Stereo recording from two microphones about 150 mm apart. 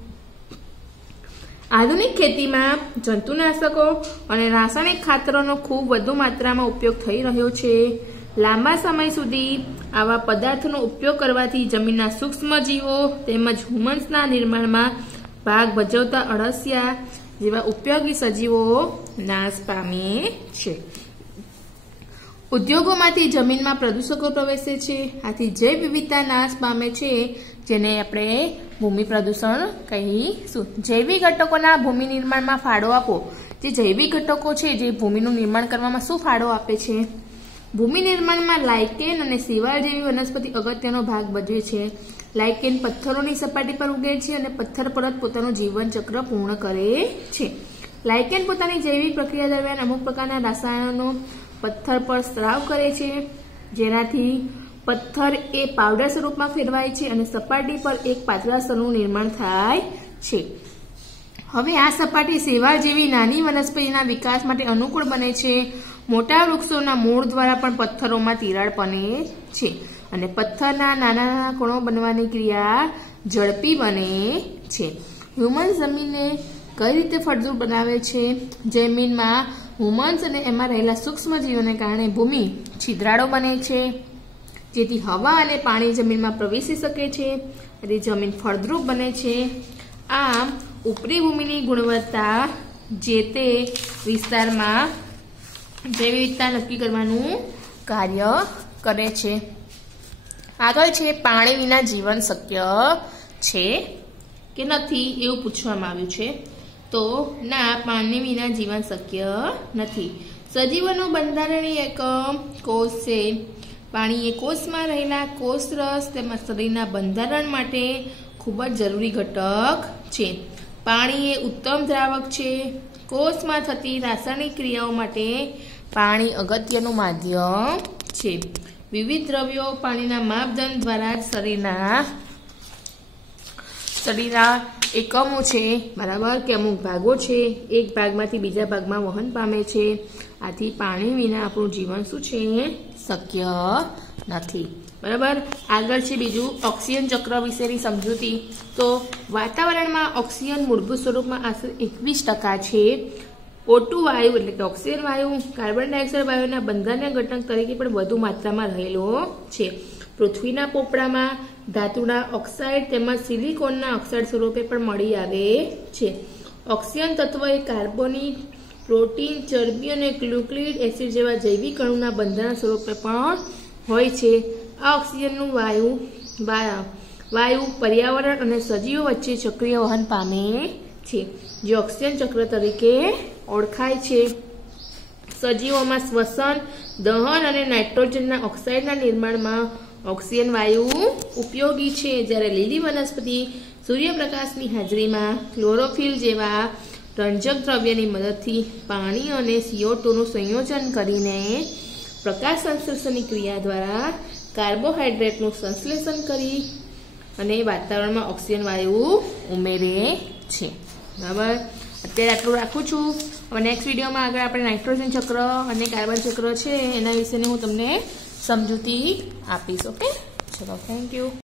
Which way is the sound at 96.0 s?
5° left (ahead or behind).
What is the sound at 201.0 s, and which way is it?
A woman's voice, 15° left (ahead or behind).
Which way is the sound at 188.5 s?
10° right (ahead or behind).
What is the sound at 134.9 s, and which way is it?
A woman's voice, 20° left (ahead or behind).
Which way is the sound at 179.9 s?
30° left (ahead or behind).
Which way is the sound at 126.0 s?
20° left (ahead or behind).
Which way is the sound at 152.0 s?
30° left (ahead or behind).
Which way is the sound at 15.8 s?
10° left (ahead or behind).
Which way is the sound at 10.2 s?
10° left (ahead or behind).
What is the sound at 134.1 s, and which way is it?
A woman's voice, 10° left (ahead or behind).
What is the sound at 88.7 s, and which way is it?
A woman's voice, 15° left (ahead or behind).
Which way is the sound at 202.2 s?
Centre (ahead or behind).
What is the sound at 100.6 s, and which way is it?
A woman's voice, 20° left (ahead or behind).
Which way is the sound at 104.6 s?
5° right (ahead or behind).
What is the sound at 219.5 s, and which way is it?
Speech, 25° left (ahead or behind).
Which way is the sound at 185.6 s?
5° left (ahead or behind).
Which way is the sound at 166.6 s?
5° right (ahead or behind).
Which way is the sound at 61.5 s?
15° left (ahead or behind).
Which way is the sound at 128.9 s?
5° right (ahead or behind).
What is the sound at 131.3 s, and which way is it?
A woman's voice, 10° left (ahead or behind).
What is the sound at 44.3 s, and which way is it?
A woman's voice, 15° left (ahead or behind).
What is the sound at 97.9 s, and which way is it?
A woman's voice, 15° left (ahead or behind).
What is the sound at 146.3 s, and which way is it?
A woman's voice, 5° right (ahead or behind).